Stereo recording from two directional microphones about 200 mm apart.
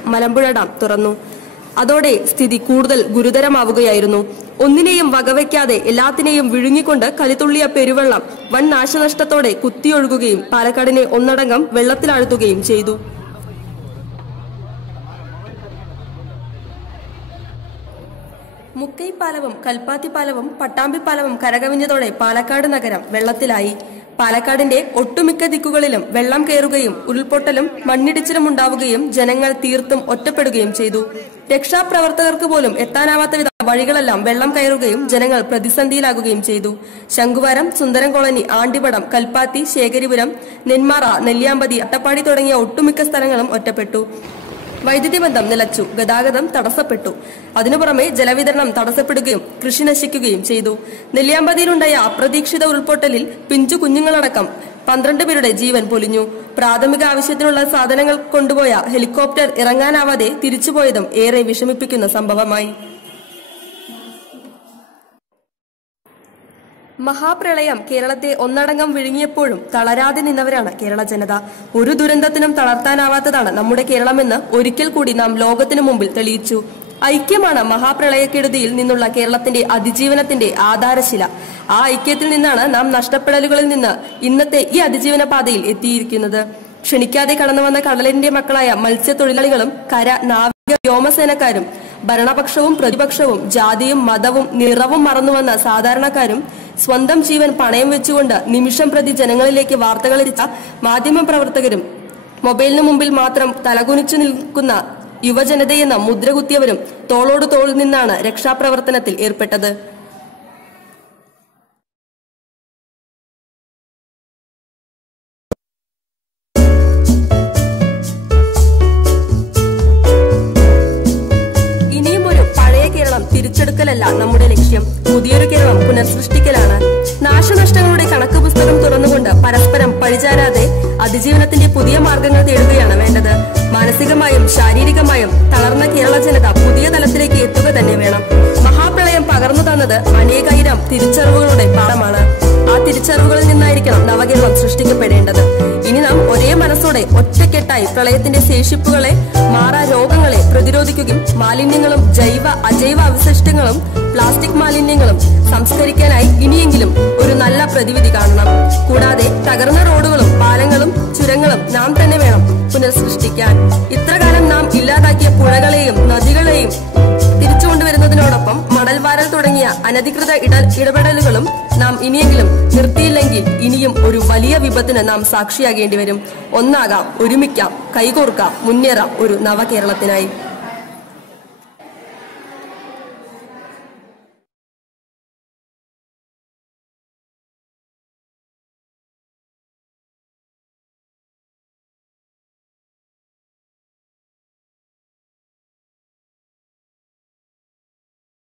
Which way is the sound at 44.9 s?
50° left (ahead or behind).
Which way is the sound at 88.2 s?
50° left (ahead or behind).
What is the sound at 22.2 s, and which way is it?
A woman's voice, 55° left (ahead or behind).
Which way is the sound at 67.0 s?
55° left (ahead or behind).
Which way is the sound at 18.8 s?
50° left (ahead or behind).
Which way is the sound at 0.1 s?
55° left (ahead or behind).